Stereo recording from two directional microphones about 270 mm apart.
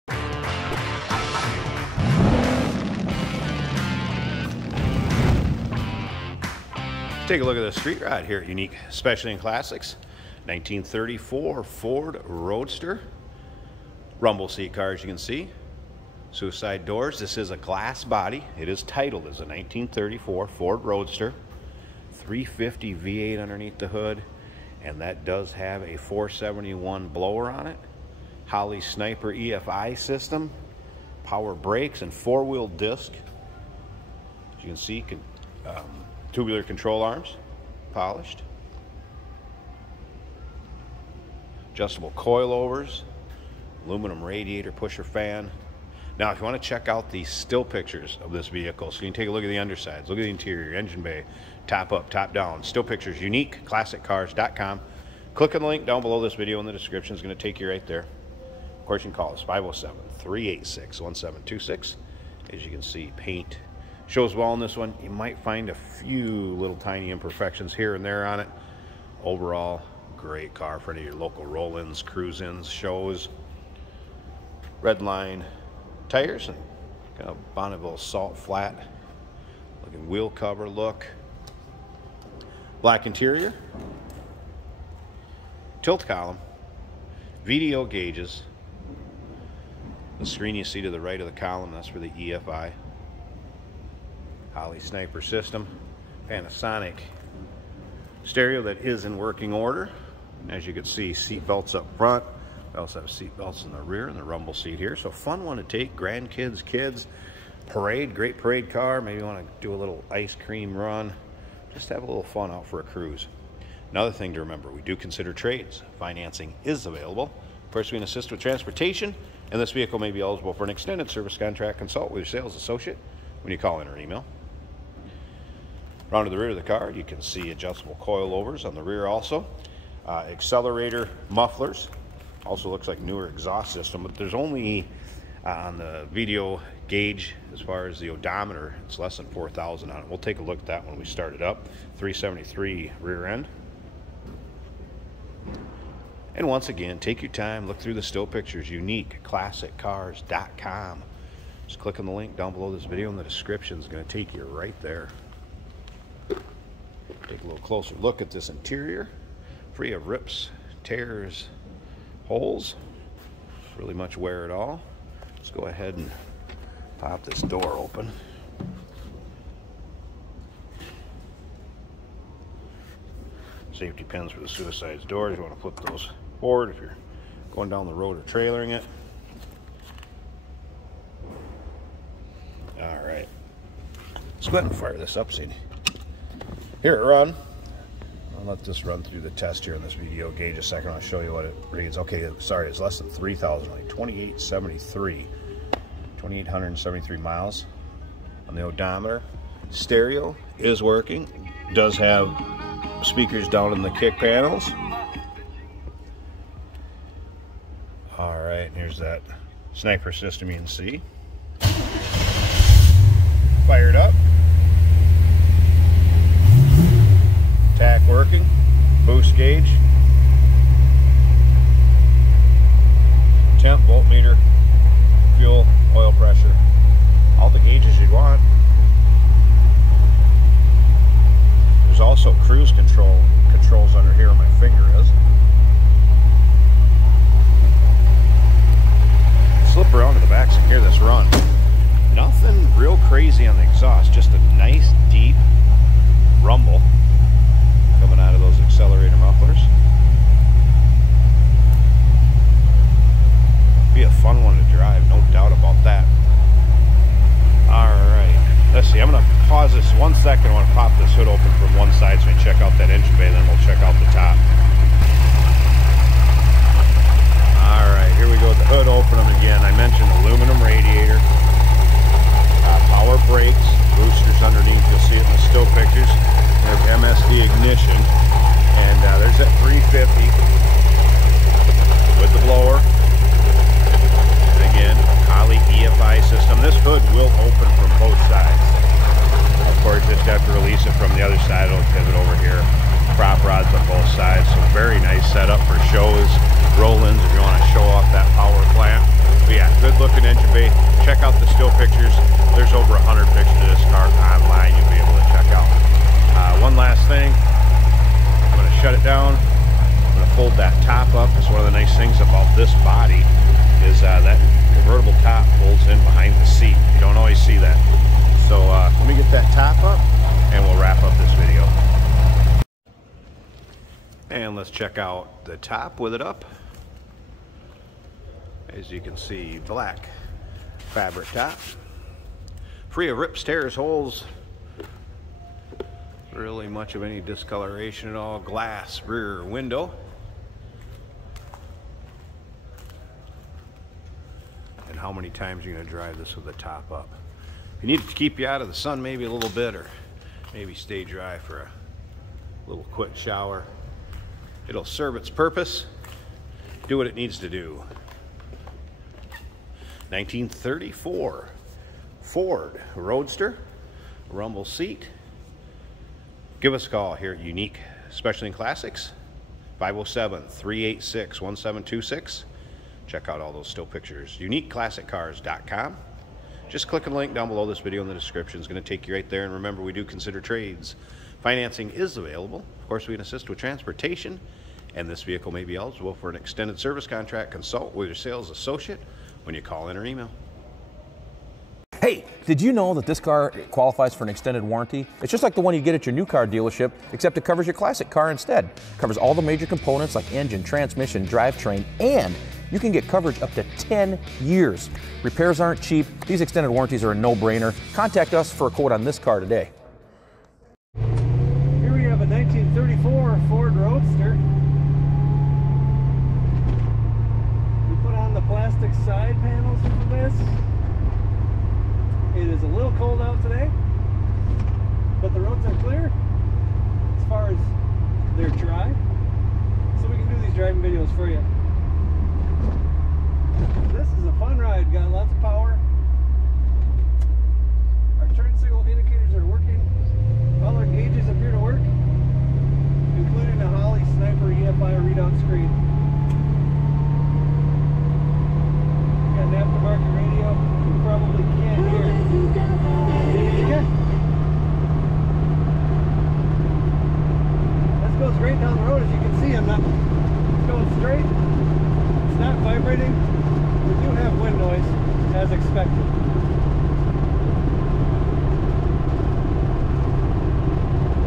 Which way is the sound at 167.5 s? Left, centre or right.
Centre.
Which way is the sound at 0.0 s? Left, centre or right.
Centre.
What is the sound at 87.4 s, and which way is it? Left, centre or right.
Speech, centre.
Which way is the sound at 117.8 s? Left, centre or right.
Centre.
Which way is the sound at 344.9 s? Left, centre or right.
Centre.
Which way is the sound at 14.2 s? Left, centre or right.
Centre.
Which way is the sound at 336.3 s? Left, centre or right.
Centre.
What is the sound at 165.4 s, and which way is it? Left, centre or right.
Speech, centre.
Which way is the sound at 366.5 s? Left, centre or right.
Centre.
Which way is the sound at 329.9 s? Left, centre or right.
Centre.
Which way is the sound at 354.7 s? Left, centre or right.
Centre.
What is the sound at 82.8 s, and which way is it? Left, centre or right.
Speech, centre.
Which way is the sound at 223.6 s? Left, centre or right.
Right.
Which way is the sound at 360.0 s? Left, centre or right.
Centre.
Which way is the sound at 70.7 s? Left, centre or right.
Centre.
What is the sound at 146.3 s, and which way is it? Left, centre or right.
Speech, centre.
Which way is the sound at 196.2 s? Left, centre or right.
Centre.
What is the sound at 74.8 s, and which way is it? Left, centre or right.
Speech, centre.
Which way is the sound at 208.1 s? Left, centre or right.
Right.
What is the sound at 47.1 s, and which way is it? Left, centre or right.
Speech, centre.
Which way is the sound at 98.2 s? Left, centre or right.
Centre.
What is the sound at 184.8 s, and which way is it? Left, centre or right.
Speech, centre.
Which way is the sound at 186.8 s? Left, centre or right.
Centre.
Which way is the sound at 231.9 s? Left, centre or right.
Right.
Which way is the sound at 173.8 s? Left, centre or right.
Centre.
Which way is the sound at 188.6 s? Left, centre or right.
Centre.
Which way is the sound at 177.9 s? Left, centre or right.
Centre.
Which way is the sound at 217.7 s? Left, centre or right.
Centre.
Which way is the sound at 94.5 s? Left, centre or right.
Centre.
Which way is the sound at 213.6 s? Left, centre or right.
Right.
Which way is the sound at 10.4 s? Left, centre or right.
Centre.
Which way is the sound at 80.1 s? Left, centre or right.
Centre.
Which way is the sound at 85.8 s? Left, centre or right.
Centre.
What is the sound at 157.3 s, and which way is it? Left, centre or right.
Speech, right.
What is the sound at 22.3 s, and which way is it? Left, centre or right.
Speech, centre.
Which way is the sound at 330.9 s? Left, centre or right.
Centre.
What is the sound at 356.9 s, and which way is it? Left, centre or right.
Speech, centre.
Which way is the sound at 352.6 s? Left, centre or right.
Centre.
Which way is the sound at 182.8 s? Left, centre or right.
Right.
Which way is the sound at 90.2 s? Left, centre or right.
Centre.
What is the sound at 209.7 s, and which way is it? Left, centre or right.
Speech, right.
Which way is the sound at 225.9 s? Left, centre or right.
Centre.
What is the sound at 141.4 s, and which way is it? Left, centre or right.
Speech, centre.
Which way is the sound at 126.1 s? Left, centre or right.
Centre.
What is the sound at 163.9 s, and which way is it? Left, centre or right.
Speech, centre.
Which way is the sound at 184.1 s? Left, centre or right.
Centre.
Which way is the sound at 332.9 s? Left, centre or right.
Centre.